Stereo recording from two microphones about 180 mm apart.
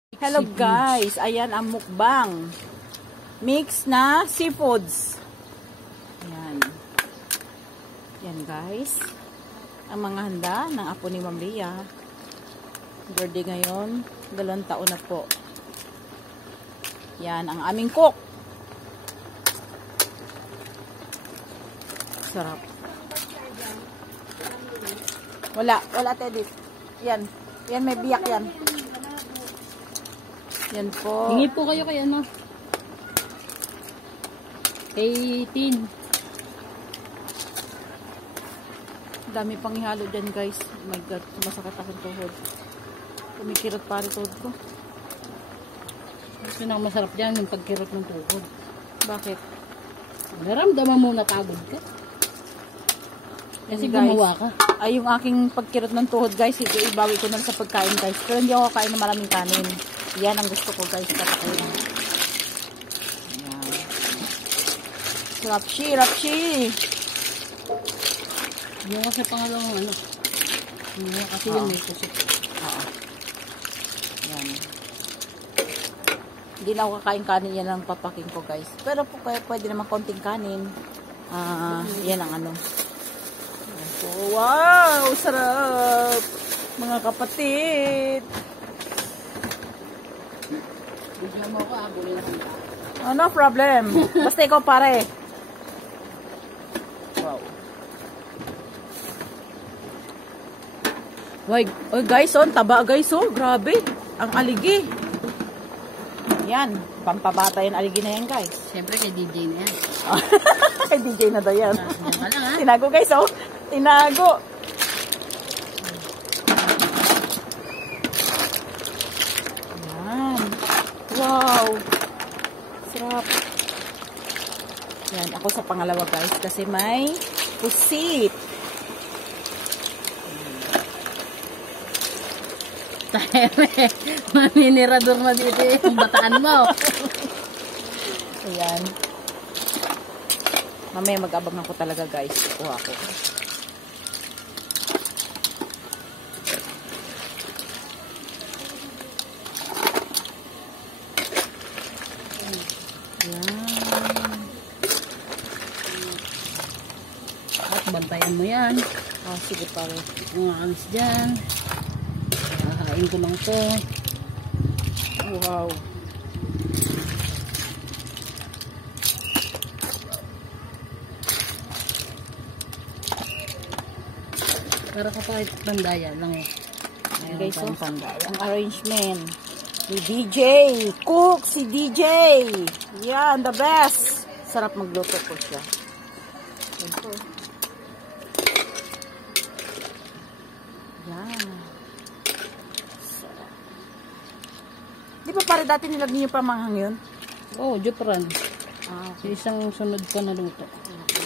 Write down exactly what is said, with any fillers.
Hello guys, ayan ang mukbang. Mix na seafoods. Ayan. Ayan guys. Ang mga handa ng apo ni Ma'am Ria. Birthday ngayon. Dalawang taon na po. Yan ang aming cook. Sarap. Wala. Wala tedit. Yan. Yan may biyak yan. Yan po. Hingi po kayo kay ano? Kay Tin. Dami pang ihalo dyan guys. Oh my god. Masakit akong tuhod. Kumikirot pa rin tuhod ko. Gusto nang masarap dyan yung pagkirot ng tuhod. Bakit? Naramdaman mo natagod ka. Kasi gumawa ka. Ay yung aking pagkirot ng tuhod guys. Ibawi ko na sa pagkain guys. Pero hindi ako kain ng maraming kanin. Yan ang gusto ko guys. Tatakain. Ayan. Rapshi, rapshi. Yung kasi pangalawang ano. Yung kasi oh. Yan may kusok. Oo. Yan. Hindi na ako kakain kanin. Yan ang papaking ko guys. Pero po kaya pwede naman konting kanin. Ah, uh, yan ang ano. Oh, wow! Sarap! Mga kapatid! Bigyan mo ko, agulin na kita. Oh, no problem. Basta ikaw pare. Wow. Oy, oy guys, oh, taba guys, oh. Grabe. Ang aligi. Yan. Pampabata yung aligi na yan, guys. Siyempre kay D J na yan. Kay D J na daw yan. Ah, tinago guys, oh. Tinago. Wow! Sarap. Yan, ako sa pangalawa guys kasi may pusit. Maminirador na dito yung bataan mo. Ayan. Mamaya mag-abang ako talaga guys. Kuha ko. Bantayan mo yan. Oh, sige pare. Mga alis dyan. Kakain ko lang to. Wow. Pero kapag bandaya lang eh. Ayan guys, so, ang arrangement ni D J. Cook si D J. Yan, the best. Sarap magluto po siya. Yan po. Yan. Sarap. Di ba pare dati nilagyan niyo pa manghang yun? Oo, oh, Jupran. Ah, okay. Isang sunod ko na luto. Okay.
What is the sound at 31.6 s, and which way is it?
A woman's voice, 50° left (ahead or behind).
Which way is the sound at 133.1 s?
80° right.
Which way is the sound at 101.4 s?
Centre (ahead or behind).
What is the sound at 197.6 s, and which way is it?
Speech, 35° left (ahead or behind).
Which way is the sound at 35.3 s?
60° left (ahead or behind).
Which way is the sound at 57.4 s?
15° left (ahead or behind).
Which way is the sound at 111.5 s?
5° right (ahead or behind).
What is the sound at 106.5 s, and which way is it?
Speech, 5° right (ahead or behind).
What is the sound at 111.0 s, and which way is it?
Speech, 25° right (ahead or behind).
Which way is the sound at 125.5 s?
10° right (ahead or behind).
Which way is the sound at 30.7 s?
5° left (ahead or behind).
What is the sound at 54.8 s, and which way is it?
Speech, 5° left (ahead or behind).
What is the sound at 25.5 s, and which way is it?
Speech, centre (ahead or behind).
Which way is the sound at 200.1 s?
30° left (ahead or behind).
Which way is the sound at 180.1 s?
10° right (ahead or behind).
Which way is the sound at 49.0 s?
10° left (ahead or behind).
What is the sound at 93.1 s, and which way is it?
Speech, 10° left (ahead or behind).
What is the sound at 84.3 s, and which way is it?
Speech, 10° left (ahead or behind).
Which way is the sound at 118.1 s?
20° right (ahead or behind).